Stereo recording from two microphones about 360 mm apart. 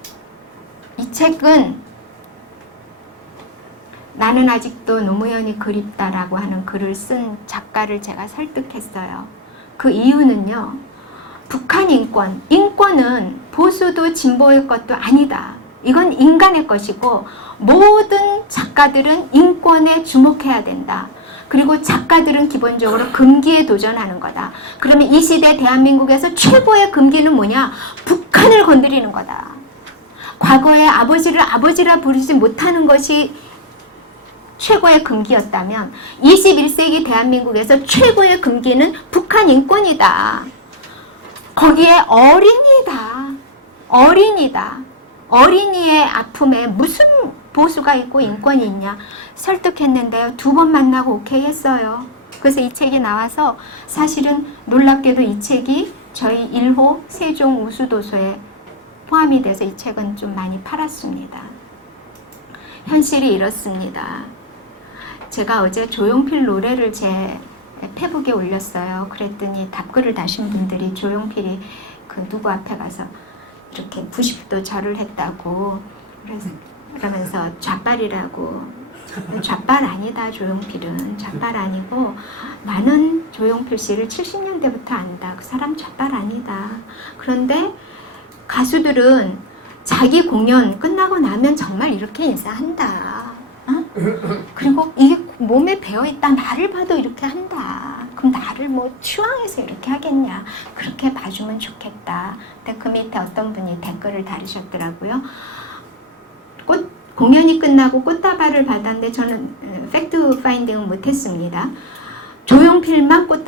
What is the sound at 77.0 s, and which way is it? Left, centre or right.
A woman's voice, left.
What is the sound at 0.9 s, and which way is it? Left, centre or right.
A woman's voice, left.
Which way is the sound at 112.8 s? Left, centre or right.
Left.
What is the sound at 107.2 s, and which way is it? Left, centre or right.
Speech, left.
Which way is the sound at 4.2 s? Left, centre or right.
Left.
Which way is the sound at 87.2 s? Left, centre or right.
Left.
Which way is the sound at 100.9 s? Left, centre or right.
Left.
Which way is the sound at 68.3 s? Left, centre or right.
Left.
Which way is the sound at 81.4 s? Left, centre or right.
Left.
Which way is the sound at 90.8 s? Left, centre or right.
Left.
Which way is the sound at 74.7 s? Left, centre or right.
Left.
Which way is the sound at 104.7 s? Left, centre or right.
Left.